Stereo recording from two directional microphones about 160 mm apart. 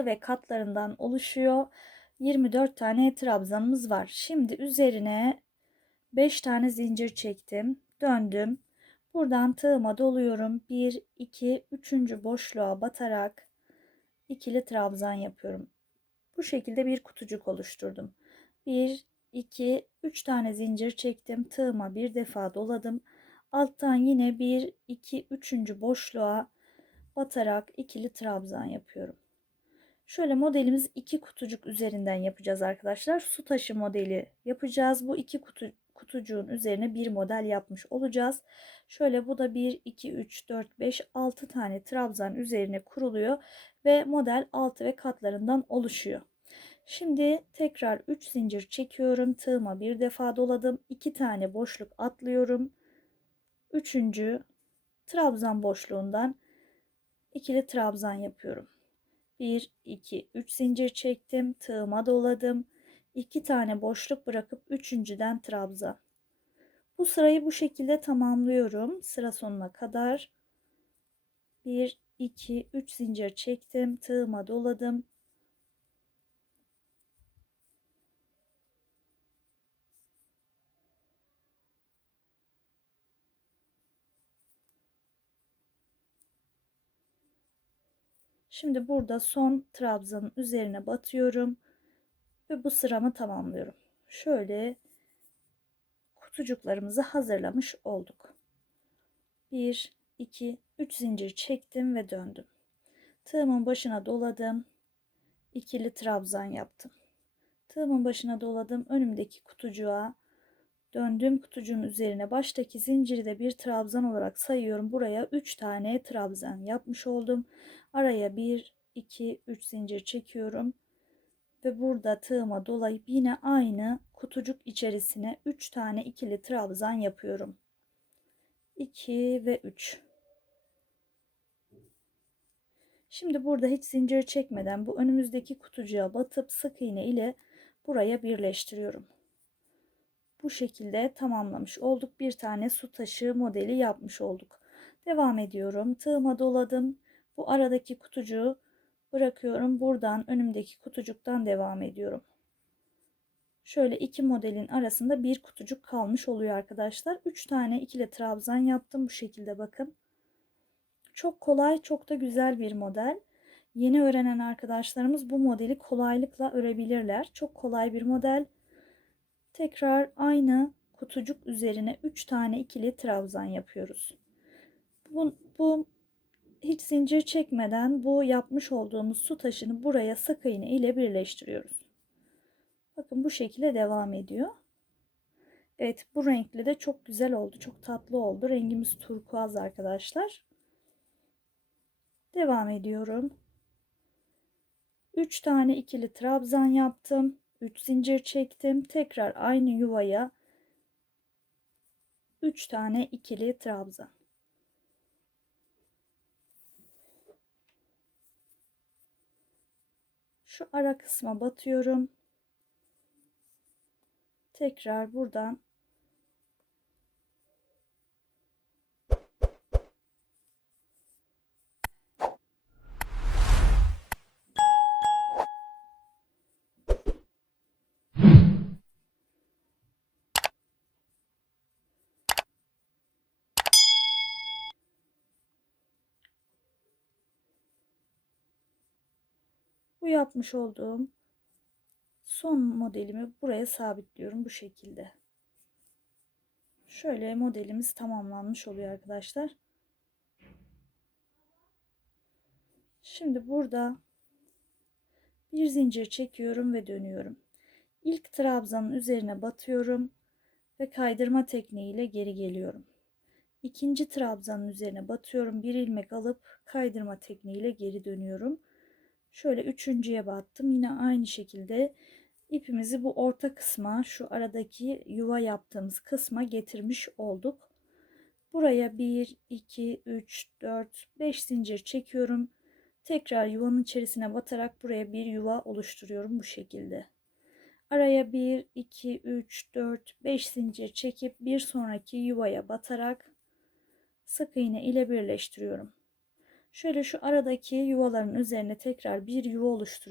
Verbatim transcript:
ve katlarından oluşuyor. yirmi dört tane trabzanımız var. Şimdi üzerine beş tane zincir çektim. Döndüm. Buradan tığıma doluyorum. bir, iki, üçüncü boşluğa batarak ikili trabzan yapıyorum. Bu şekilde bir kutucuk oluşturdum. bir, iki, üç tane zincir çektim. Tığıma bir defa doladım. Alttan yine bir, iki, üçüncü boşluğa batarak ikili trabzan yapıyorum. Şöyle modelimiz iki kutucuk üzerinden yapacağız arkadaşlar. Su taşı modeli yapacağız. Bu iki kutu, kutucuğun üzerine bir model yapmış olacağız. Şöyle bu da bir, iki, üç, dört, beş, altı tane trabzan üzerine kuruluyor ve model altı ve katlarından oluşuyor. Şimdi tekrar üç zincir çekiyorum. Tığıma bir defa doladım. iki tane boşluk atlıyorum. üçüncü trabzan boşluğundan ikili trabzan yapıyorum. bir, iki, üç zincir çektim. Tığıma doladım. iki tane boşluk bırakıp üçüncüden trabzan. Bu sırayı bu şekilde tamamlıyorum. Sıra sonuna kadar. bir, iki, üç zincir çektim. Tığıma doladım. Şimdi burada son trabzanın üzerine batıyorum ve bu sıramı tamamlıyorum. Şöyle kutucuklarımızı hazırlamış olduk. bir, iki, üç zincir çektim ve döndüm. Tığımın başına doladım. İkili trabzan yaptım. Tığımın başına doladım. Önümdeki kutucuğa döndüğüm kutucuğun üzerine baştaki zinciri de bir trabzan olarak sayıyorum. Buraya üç tane trabzan yapmış oldum. Araya bir, iki, üç zincir çekiyorum. Ve burada tığıma dolayıp yine aynı kutucuk içerisine üç tane ikili trabzan yapıyorum. iki ve üç. Şimdi burada hiç zincir çekmeden bu önümüzdeki kutucuğa batıp sık iğne ile buraya birleştiriyorum. Bu şekilde tamamlamış olduk. Bir tane su taşı modeli yapmış olduk. Devam ediyorum. Tığıma doladım. Bu aradaki kutucuğu bırakıyorum. Buradan önümdeki kutucuktan devam ediyorum. Şöyle iki modelin arasında bir kutucuk kalmış oluyor arkadaşlar. üç tane ikili trabzan yaptım bu şekilde, bakın. Çok kolay, çok da güzel bir model. Yeni öğrenen arkadaşlarımız bu modeli kolaylıkla örebilirler. Çok kolay bir model. Tekrar aynı kutucuk üzerine üç tane ikili trabzan yapıyoruz. Bu, bu hiç zincir çekmeden bu yapmış olduğumuz su taşını buraya sık iğne ile birleştiriyoruz. Bakın bu şekilde devam ediyor. Evet, bu renkli de çok güzel oldu. Çok tatlı oldu. Rengimiz turkuaz arkadaşlar. Devam ediyorum. üç tane ikili trabzan yaptım. üç zincir çektim. Tekrar aynı yuvaya üç tane ikili trabzan. Şu ara kısma batıyorum. Tekrar buradan bu yapmış olduğum son modelimi buraya sabitliyorum bu şekilde. Şöyle modelimiz tamamlanmış oluyor arkadaşlar. Şimdi burada bir zincir çekiyorum ve dönüyorum. İlk trabzanın üzerine batıyorum ve kaydırma tekniğiyle geri geliyorum. İkinci trabzanın üzerine batıyorum, bir ilmek alıp kaydırma tekniğiyle geri dönüyorum. Şöyle üçüncüye battım. Yine aynı şekilde ipimizi bu orta kısma, şu aradaki yuva yaptığımız kısma getirmiş olduk. Buraya bir, iki, üç, dört, beş zincir çekiyorum. Tekrar yuvanın içerisine batarak buraya bir yuva oluşturuyorum bu şekilde. Araya bir, iki, üç, dört, beş zincir çekip bir sonraki yuvaya batarak sık iğne ile birleştiriyorum. Şöyle şu aradaki yuvaların üzerine tekrar bir yuva oluşturuyorum.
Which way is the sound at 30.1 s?
35° left (ahead or behind).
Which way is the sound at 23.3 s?
25° left (ahead or behind).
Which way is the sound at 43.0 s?
25° left (ahead or behind).